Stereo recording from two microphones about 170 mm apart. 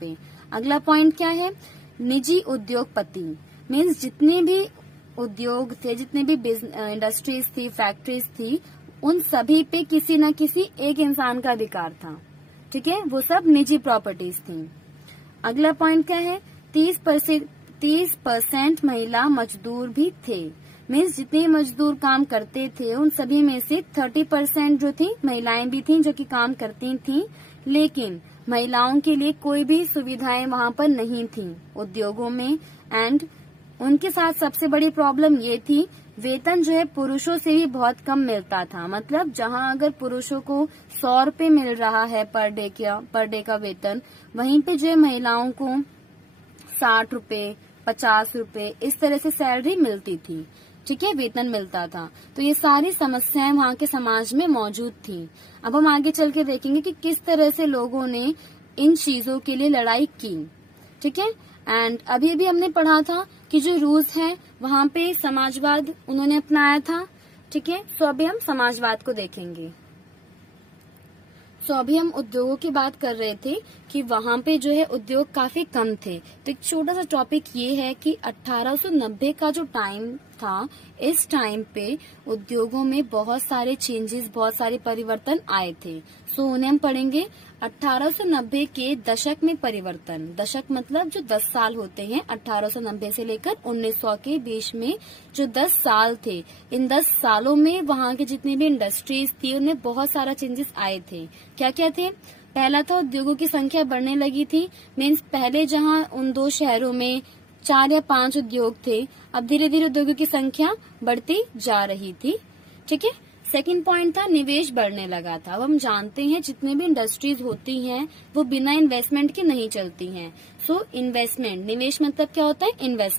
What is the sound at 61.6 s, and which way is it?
A woman's voice, 25° right (ahead or behind).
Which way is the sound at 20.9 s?
15° right (ahead or behind).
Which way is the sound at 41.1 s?
15° right (ahead or behind).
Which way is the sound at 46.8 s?
10° right (ahead or behind).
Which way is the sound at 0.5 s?
20° right (ahead or behind).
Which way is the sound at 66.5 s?
10° right (ahead or behind).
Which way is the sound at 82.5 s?
50° right (ahead or behind).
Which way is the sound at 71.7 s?
25° right (ahead or behind).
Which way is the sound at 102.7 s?
45° right (ahead or behind).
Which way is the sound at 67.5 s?
10° right (ahead or behind).